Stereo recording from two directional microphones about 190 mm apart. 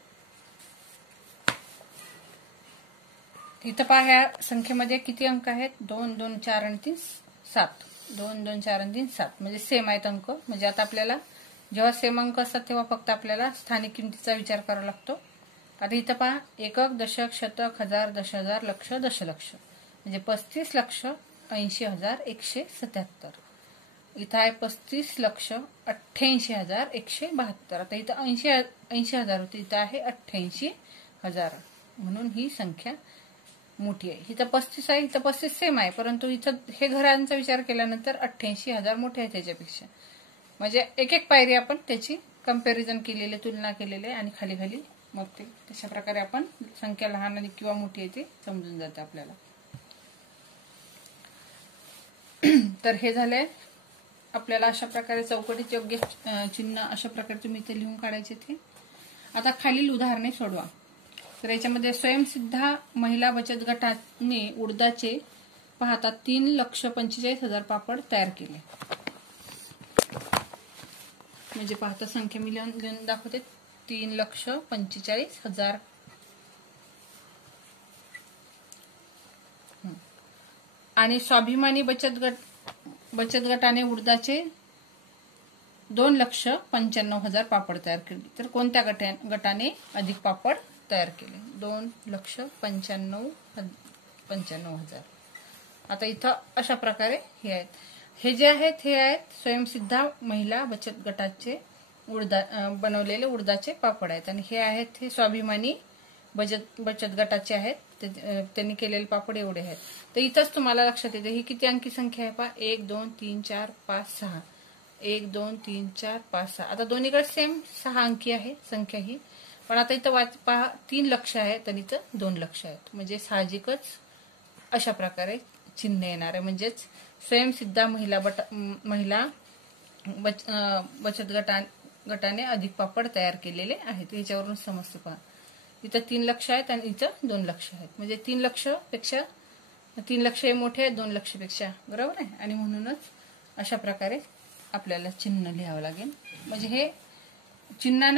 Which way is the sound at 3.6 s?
55° left (ahead or behind).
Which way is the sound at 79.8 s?
45° left (ahead or behind).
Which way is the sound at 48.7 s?
55° left (ahead or behind).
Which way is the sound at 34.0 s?
45° left (ahead or behind).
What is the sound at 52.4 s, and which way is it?
A woman's voice, 50° left (ahead or behind).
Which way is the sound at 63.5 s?
45° left (ahead or behind).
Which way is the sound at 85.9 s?
40° left (ahead or behind).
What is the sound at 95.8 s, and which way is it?
Speech, 45° left (ahead or behind).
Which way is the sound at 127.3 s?
45° left (ahead or behind).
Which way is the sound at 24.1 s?
45° left (ahead or behind).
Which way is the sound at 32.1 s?
50° left (ahead or behind).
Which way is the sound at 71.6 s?
35° left (ahead or behind).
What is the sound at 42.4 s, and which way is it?
A woman's voice, 50° left (ahead or behind).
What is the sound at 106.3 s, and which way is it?
A woman's voice, 45° left (ahead or behind).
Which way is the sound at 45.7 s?
55° left (ahead or behind).